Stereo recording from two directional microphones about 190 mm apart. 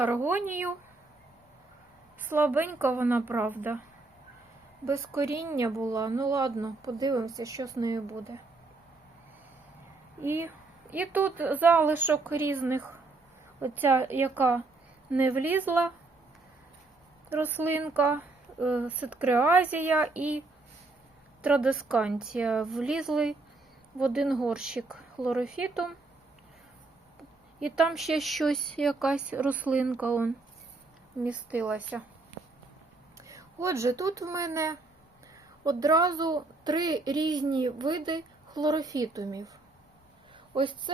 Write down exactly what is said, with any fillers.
Аргонію. Слабенька вона, правда. Без коріння була. Ну ладно, подивимося, що з нею буде. І, і тут залишок різних. Оця, яка не влізла рослинка, ситкреазія і традесканція влізли в один горщик хлорофітум. І там ще щось, якась рослинка он вмістилася. Отже, тут в мене одразу три різні види хлорофітумів. Ось це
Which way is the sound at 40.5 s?
25° right (ahead or behind).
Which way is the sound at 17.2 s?
10° right (ahead or behind).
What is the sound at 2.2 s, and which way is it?
Speech, 10° right (ahead or behind).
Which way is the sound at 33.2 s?
15° right (ahead or behind).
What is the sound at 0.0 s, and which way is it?
Speech, 10° right (ahead or behind).